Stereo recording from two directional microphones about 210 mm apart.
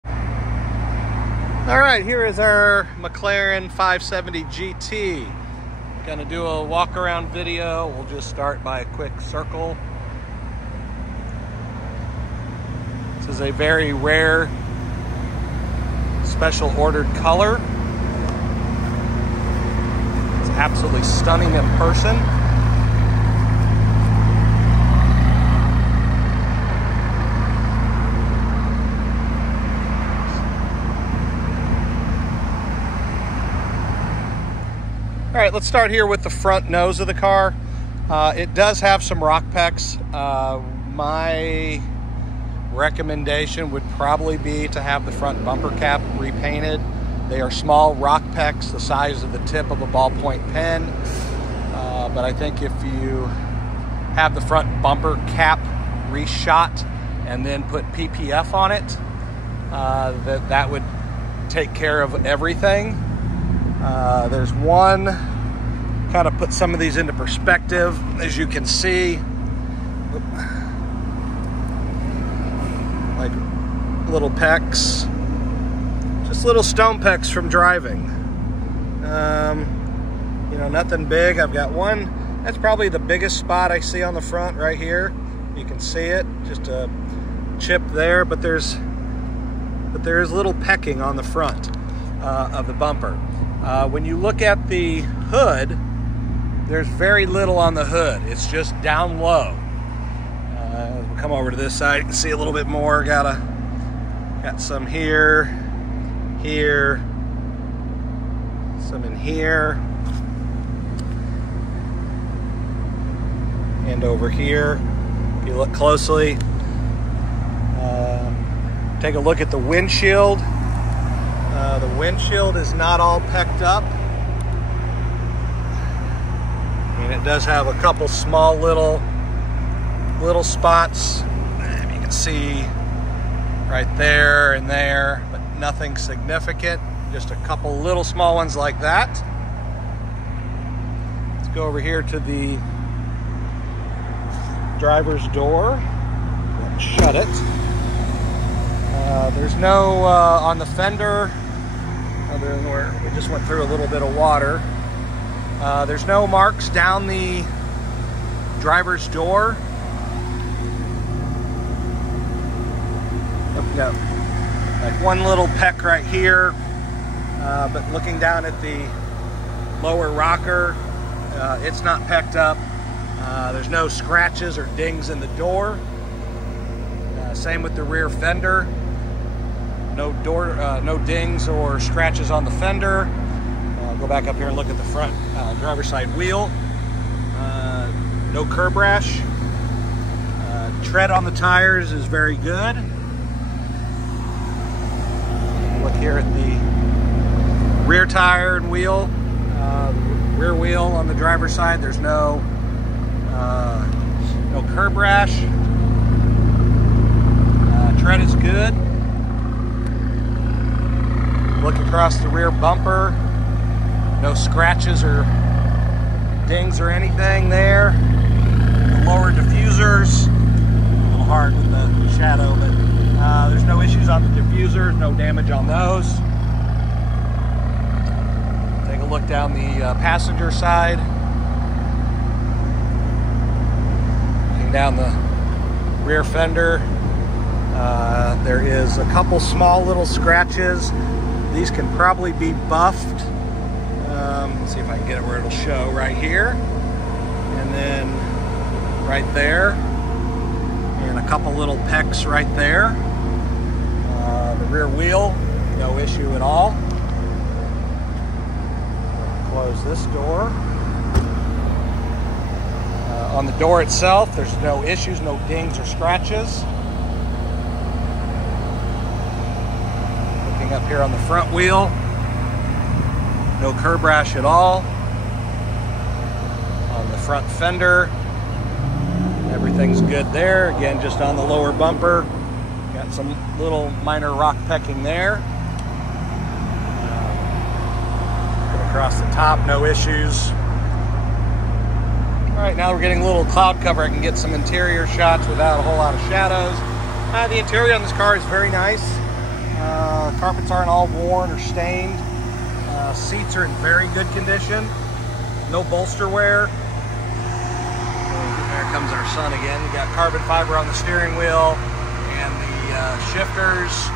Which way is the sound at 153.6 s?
10° left (ahead or behind).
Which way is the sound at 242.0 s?
5° left (ahead or behind).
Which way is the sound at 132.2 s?
Centre (ahead or behind).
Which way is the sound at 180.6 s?
5° left (ahead or behind).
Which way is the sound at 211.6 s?
Centre (ahead or behind).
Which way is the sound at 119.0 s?
5° right (ahead or behind).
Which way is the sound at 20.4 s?
10° right (ahead or behind).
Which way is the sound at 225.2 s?
5° right (ahead or behind).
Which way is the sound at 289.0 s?
10° left (ahead or behind).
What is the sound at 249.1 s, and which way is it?
Speech, 10° right (ahead or behind).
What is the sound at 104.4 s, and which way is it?
Speech, 5° right (ahead or behind).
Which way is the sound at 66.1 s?
10° right (ahead or behind).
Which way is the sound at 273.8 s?
5° right (ahead or behind).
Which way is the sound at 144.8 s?
30° left (ahead or behind).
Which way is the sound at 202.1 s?
10° left (ahead or behind).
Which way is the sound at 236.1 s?
Centre (ahead or behind).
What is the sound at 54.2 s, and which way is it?
Speech, centre (ahead or behind).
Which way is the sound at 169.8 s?
10° right (ahead or behind).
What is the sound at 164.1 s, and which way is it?
Vehicle, 55° left (ahead or behind).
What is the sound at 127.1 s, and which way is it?
Speech, 10° right (ahead or behind).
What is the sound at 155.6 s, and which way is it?
Speech, 5° left (ahead or behind).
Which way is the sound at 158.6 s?
5° left (ahead or behind).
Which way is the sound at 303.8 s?
15° left (ahead or behind).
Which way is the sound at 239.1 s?
20° left (ahead or behind).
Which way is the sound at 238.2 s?
5° left (ahead or behind).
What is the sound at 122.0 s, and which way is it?
Speech, 10° left (ahead or behind).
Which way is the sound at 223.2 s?
15° left (ahead or behind).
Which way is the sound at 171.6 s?
10° right (ahead or behind).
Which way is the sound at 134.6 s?
Centre (ahead or behind).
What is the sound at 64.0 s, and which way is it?
Speech, 15° right (ahead or behind).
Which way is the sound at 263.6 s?
5° right (ahead or behind).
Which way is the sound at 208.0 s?
5° right (ahead or behind).